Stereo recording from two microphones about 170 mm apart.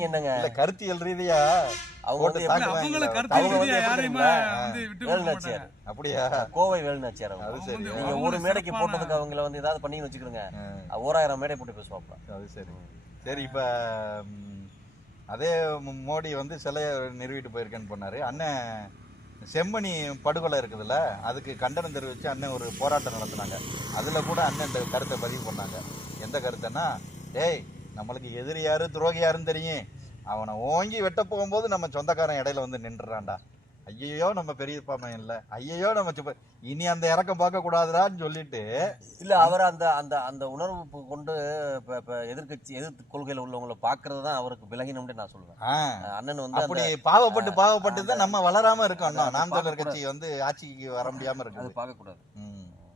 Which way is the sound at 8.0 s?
10° right (ahead or behind).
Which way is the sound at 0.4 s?
20° left (ahead or behind).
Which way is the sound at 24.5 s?
Centre (ahead or behind).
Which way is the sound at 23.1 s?
40° right (ahead or behind).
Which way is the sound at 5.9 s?
20° left (ahead or behind).